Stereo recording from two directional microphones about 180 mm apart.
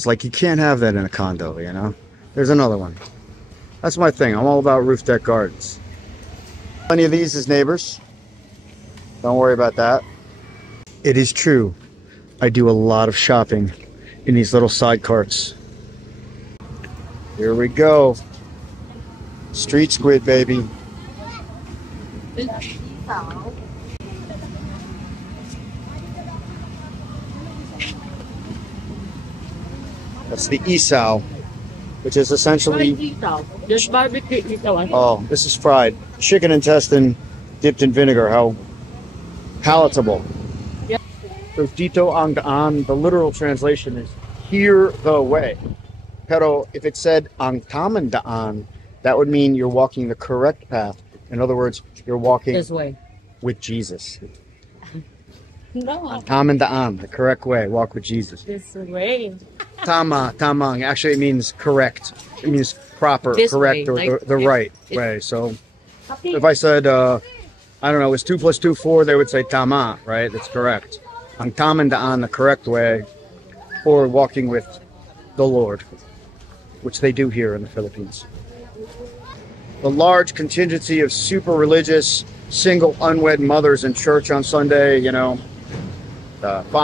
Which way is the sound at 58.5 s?
30° right (ahead or behind).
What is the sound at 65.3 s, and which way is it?
Speech, 5° right (ahead or behind).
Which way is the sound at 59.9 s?
10° right (ahead or behind).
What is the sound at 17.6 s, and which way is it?
Speech, 15° right (ahead or behind).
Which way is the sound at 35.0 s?
15° right (ahead or behind).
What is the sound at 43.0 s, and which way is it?
Speech, 15° left (ahead or behind).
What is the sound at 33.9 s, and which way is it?
Speech, 40° left (ahead or behind).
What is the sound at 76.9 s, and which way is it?
Speech, 5° right (ahead or behind).